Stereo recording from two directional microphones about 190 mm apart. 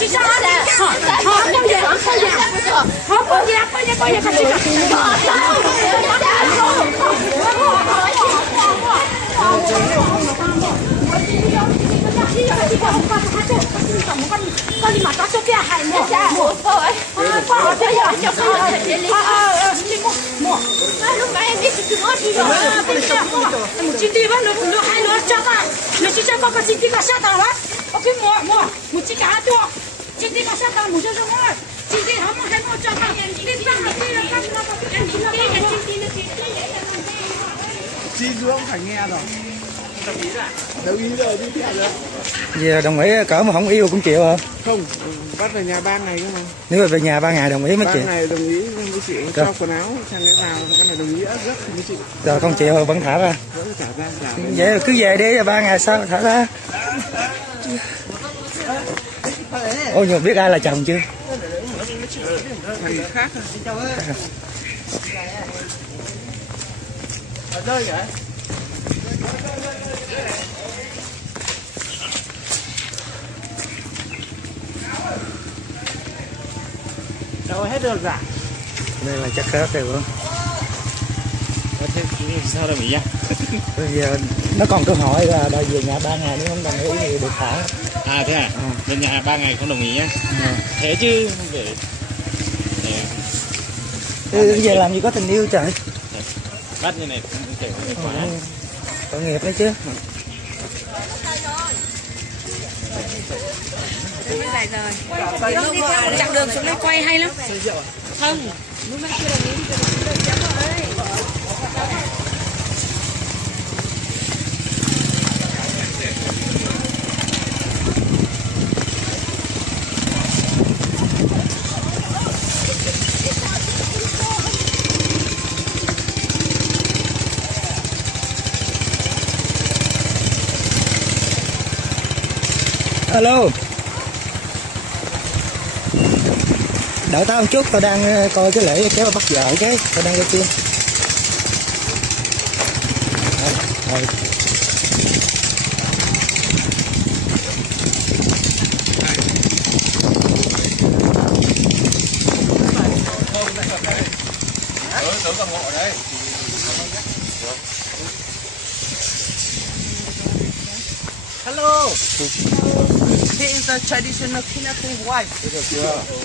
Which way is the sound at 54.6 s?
15° right (ahead or behind).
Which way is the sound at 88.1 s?
40° right (ahead or behind).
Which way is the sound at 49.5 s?
45° left (ahead or behind).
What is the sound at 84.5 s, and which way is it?
Speech, 25° right (ahead or behind).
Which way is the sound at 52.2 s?
15° right (ahead or behind).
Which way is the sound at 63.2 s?
55° left (ahead or behind).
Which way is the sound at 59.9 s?
15° right (ahead or behind).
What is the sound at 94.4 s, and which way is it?
Speech, 20° right (ahead or behind).